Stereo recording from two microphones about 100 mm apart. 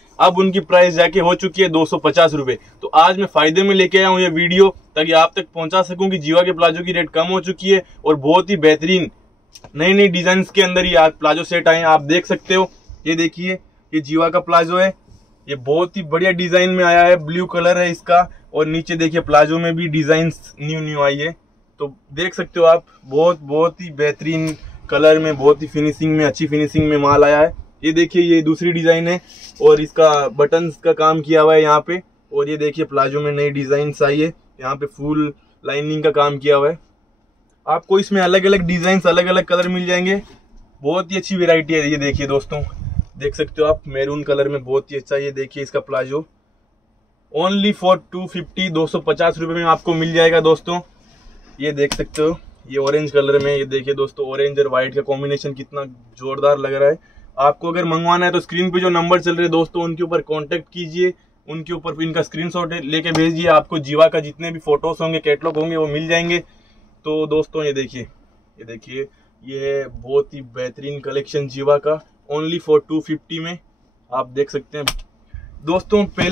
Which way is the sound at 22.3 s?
15° right (ahead or behind).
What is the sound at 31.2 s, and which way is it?
Speech, centre (ahead or behind).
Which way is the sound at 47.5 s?
Centre (ahead or behind).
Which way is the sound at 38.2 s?
5° left (ahead or behind).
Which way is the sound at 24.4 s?
35° right (ahead or behind).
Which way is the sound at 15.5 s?
20° right (ahead or behind).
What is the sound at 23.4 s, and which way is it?
Speech, 20° right (ahead or behind).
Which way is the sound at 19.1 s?
10° right (ahead or behind).